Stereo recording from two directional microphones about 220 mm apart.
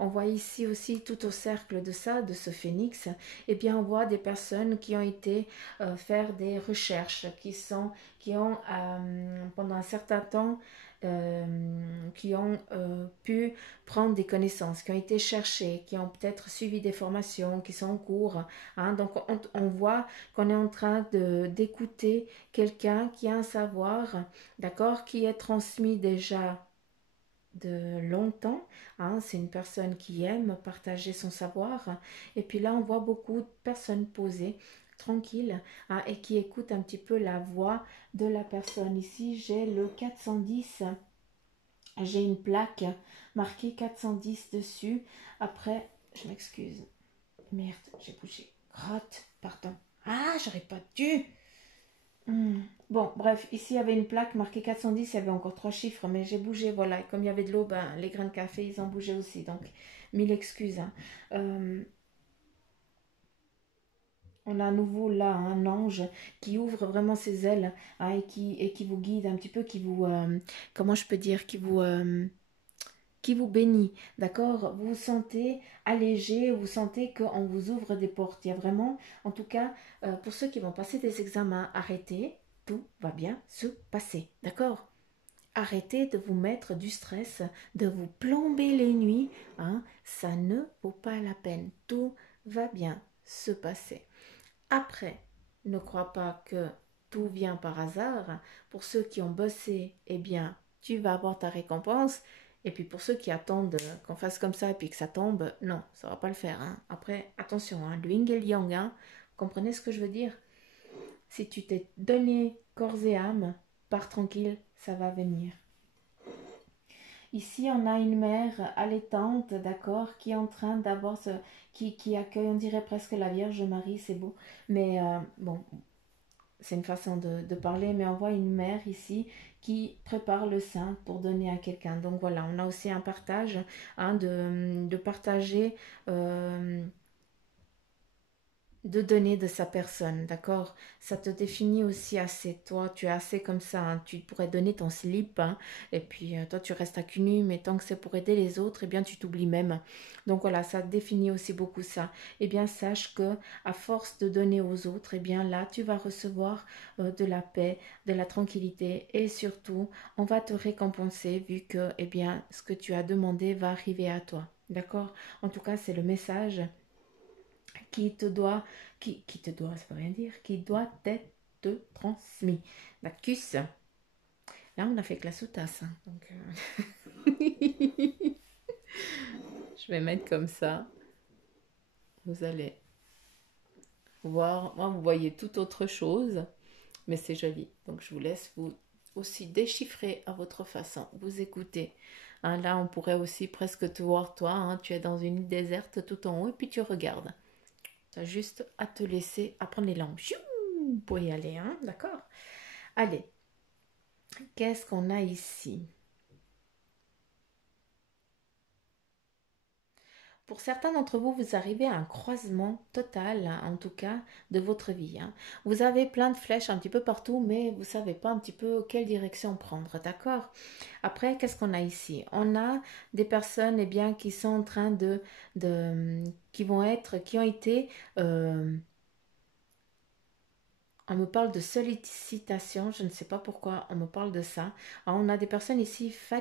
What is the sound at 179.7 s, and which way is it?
Speech, 50° right (ahead or behind).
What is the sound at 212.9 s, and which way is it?
A woman's voice, 45° right (ahead or behind).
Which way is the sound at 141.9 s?
45° right (ahead or behind).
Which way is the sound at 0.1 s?
45° right (ahead or behind).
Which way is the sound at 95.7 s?
45° right (ahead or behind).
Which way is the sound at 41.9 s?
30° right (ahead or behind).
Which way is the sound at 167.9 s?
40° right (ahead or behind).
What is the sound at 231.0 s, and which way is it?
A woman's voice, 45° right (ahead or behind).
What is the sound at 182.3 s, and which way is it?
Speech, 35° right (ahead or behind).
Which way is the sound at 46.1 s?
45° right (ahead or behind).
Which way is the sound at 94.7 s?
45° right (ahead or behind).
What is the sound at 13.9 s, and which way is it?
Speech, 45° right (ahead or behind).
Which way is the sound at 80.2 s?
50° right (ahead or behind).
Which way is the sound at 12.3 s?
45° right (ahead or behind).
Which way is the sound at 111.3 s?
45° right (ahead or behind).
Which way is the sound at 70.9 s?
50° right (ahead or behind).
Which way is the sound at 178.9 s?
45° right (ahead or behind).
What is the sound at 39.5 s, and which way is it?
Speech, 30° right (ahead or behind).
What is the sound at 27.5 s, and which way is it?
Speech, 45° right (ahead or behind).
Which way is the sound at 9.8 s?
45° right (ahead or behind).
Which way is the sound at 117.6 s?
35° right (ahead or behind).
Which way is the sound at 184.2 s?
40° right (ahead or behind).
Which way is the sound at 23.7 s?
45° right (ahead or behind).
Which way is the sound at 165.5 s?
45° right (ahead or behind).